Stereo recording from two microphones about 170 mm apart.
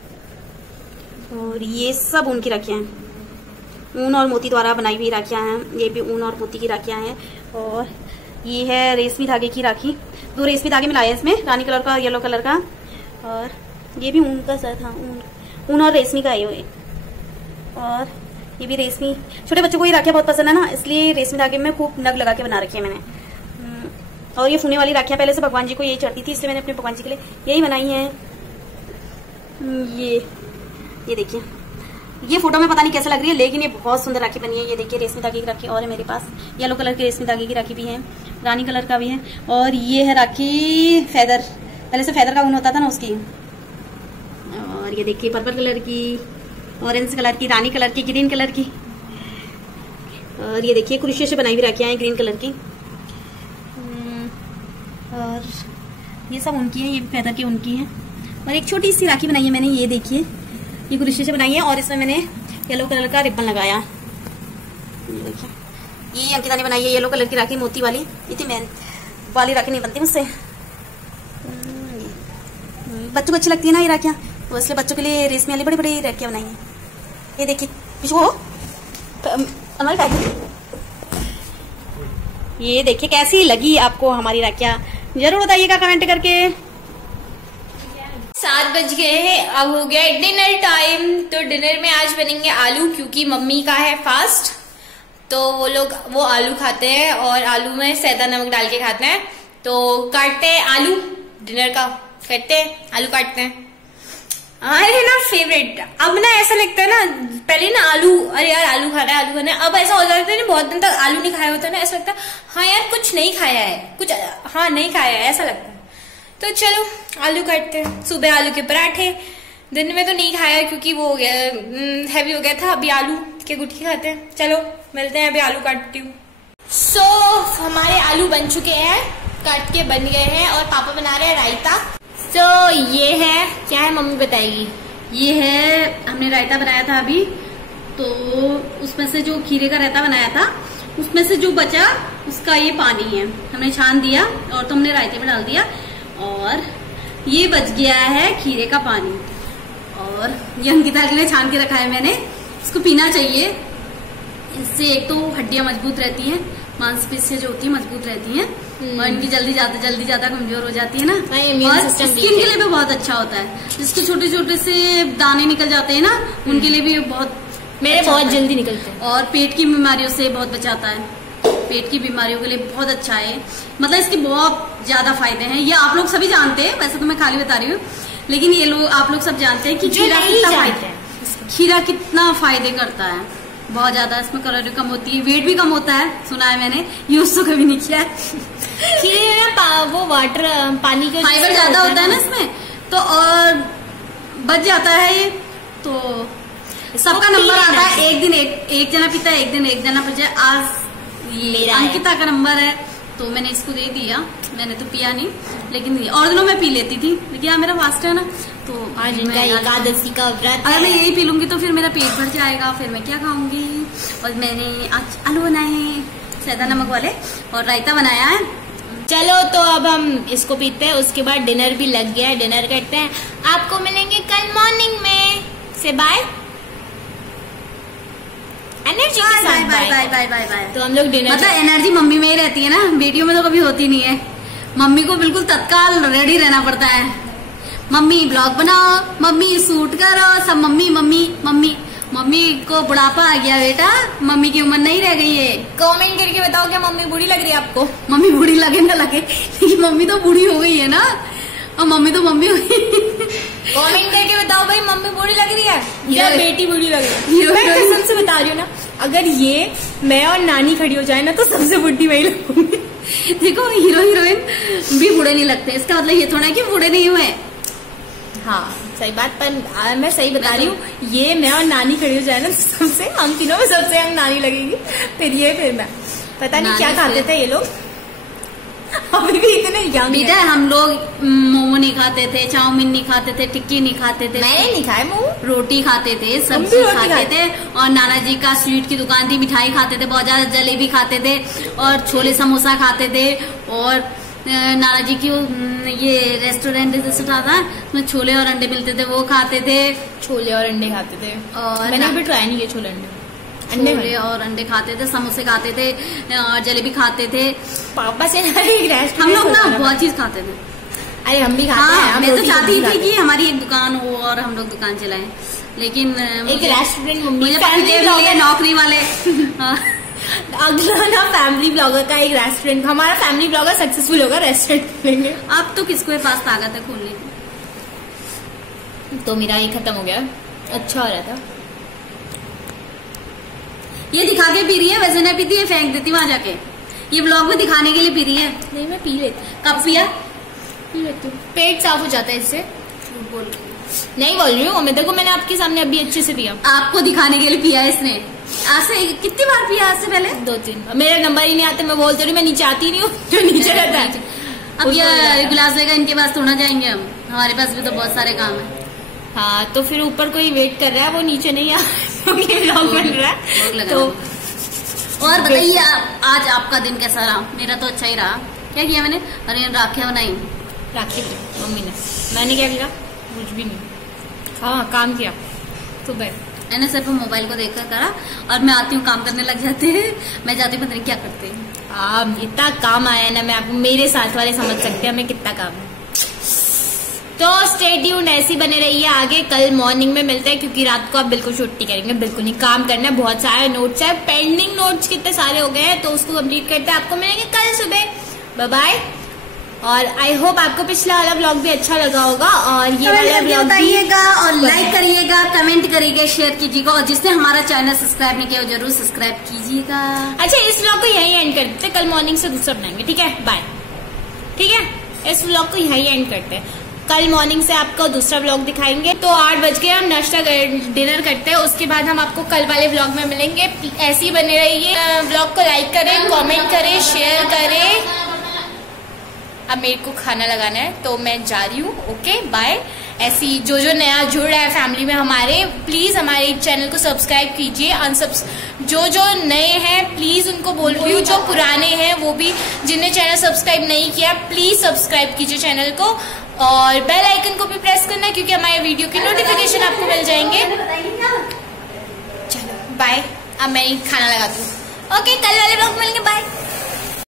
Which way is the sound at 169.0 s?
25° right (ahead or behind).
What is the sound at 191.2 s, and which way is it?
A woman's voice, 25° right (ahead or behind).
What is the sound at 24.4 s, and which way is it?
A woman's voice, 10° right (ahead or behind).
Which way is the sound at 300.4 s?
10° left (ahead or behind).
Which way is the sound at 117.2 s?
Centre (ahead or behind).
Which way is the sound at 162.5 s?
25° right (ahead or behind).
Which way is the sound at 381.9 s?
10° left (ahead or behind).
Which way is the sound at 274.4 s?
15° left (ahead or behind).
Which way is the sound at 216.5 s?
15° right (ahead or behind).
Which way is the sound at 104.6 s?
5° right (ahead or behind).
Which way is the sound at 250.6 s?
20° right (ahead or behind).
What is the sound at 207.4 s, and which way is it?
A woman's voice, 30° right (ahead or behind).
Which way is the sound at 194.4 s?
25° right (ahead or behind).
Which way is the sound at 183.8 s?
25° right (ahead or behind).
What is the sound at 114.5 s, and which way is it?
A woman's voice, 5° left (ahead or behind).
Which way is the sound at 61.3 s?
5° right (ahead or behind).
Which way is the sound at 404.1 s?
15° right (ahead or behind).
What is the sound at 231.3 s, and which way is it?
A woman's voice, 20° right (ahead or behind).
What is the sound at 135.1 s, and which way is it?
A woman's voice, 25° right (ahead or behind).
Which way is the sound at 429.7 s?
5° left (ahead or behind).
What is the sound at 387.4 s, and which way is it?
A woman's voice, 10° left (ahead or behind).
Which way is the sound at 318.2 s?
25° right (ahead or behind).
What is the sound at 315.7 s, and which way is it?
A woman's voice, 25° right (ahead or behind).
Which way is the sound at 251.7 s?
25° right (ahead or behind).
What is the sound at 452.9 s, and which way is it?
A woman's voice, 5° left (ahead or behind).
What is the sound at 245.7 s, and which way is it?
A woman's voice, 15° left (ahead or behind).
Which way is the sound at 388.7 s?
10° left (ahead or behind).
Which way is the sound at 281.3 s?
20° right (ahead or behind).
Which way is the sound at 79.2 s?
Centre (ahead or behind).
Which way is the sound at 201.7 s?
25° right (ahead or behind).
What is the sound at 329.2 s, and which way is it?
A woman's voice, 15° left (ahead or behind).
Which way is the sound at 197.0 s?
25° right (ahead or behind).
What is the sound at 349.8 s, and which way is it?
A woman's voice, 25° right (ahead or behind).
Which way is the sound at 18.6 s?
10° right (ahead or behind).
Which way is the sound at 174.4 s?
25° right (ahead or behind).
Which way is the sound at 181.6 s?
20° right (ahead or behind).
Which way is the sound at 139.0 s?
25° right (ahead or behind).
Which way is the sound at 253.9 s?
15° left (ahead or behind).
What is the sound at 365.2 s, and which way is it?
A woman's voice, 20° right (ahead or behind).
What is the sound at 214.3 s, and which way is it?
A woman's voice, 20° right (ahead or behind).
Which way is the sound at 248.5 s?
20° right (ahead or behind).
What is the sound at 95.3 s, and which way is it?
A woman's voice, 5° left (ahead or behind).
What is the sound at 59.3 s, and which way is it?
A woman's voice, 70° left (ahead or behind).